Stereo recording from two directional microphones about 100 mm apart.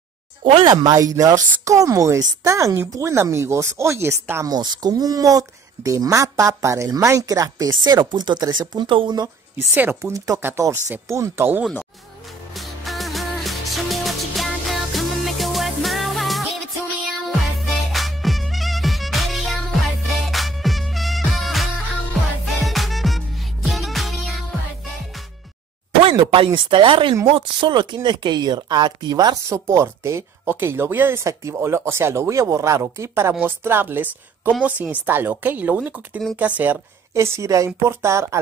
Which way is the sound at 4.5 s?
45° right (ahead or behind).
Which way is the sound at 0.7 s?
40° right (ahead or behind).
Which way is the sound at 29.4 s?
30° right (ahead or behind).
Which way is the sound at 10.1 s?
35° right (ahead or behind).